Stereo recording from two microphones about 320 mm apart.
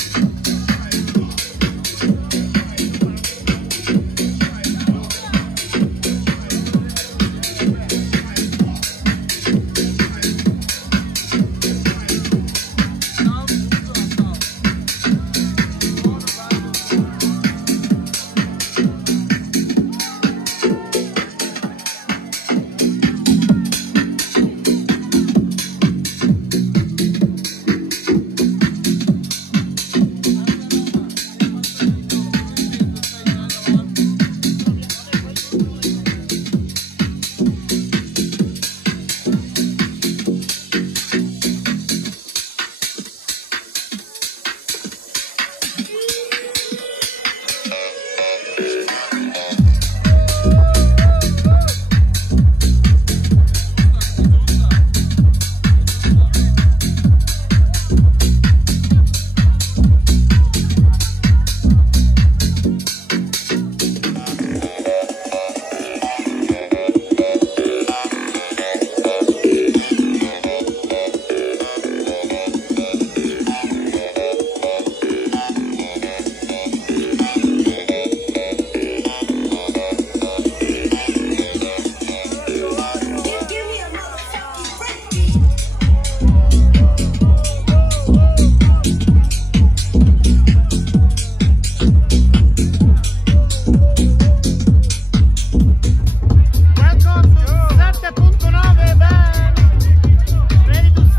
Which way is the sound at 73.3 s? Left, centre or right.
Centre.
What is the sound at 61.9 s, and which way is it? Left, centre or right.
Music, left.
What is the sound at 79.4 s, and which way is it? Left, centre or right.
Music, centre.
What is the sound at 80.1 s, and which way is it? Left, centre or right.
Music, centre.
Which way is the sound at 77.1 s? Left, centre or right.
Centre.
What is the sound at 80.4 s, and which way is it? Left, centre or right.
Music, centre.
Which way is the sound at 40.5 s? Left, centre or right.
Left.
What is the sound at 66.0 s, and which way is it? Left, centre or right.
Music, centre.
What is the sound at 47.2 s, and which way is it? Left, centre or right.
Music, left.